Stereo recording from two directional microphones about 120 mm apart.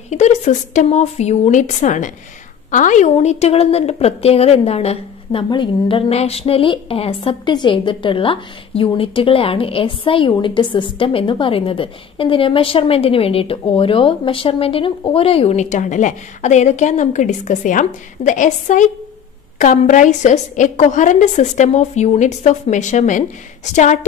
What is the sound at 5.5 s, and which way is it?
A woman's voice, 45° left (ahead or behind).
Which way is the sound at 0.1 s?
75° left (ahead or behind).